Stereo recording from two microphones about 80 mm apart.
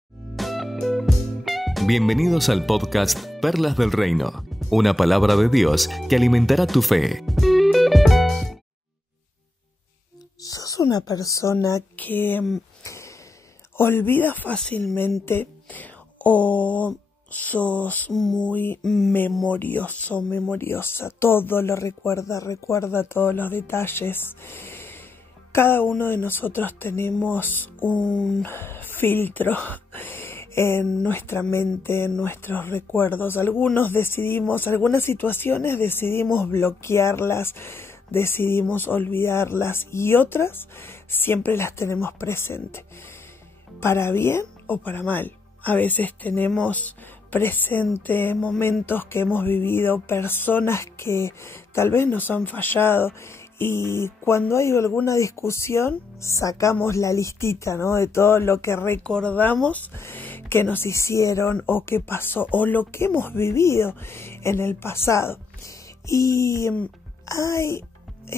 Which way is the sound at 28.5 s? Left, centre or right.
Left.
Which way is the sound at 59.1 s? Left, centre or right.
Centre.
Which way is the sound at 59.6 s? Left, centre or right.
Left.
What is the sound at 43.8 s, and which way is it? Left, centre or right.
Speech, left.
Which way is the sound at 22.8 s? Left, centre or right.
Left.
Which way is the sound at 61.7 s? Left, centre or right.
Left.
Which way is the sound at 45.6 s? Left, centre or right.
Left.